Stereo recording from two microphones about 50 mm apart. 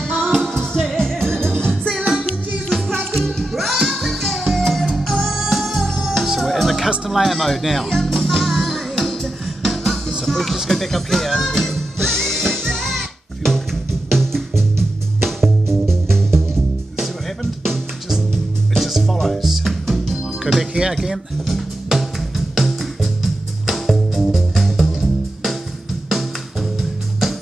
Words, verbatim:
So we're in the custom layer mode now. So if we can just go back up here. See what happened? It just, it just follows. Go back here again.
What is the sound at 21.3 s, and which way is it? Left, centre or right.
Music, centre.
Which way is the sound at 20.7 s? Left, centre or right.
Centre.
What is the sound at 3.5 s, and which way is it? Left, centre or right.
Music, centre.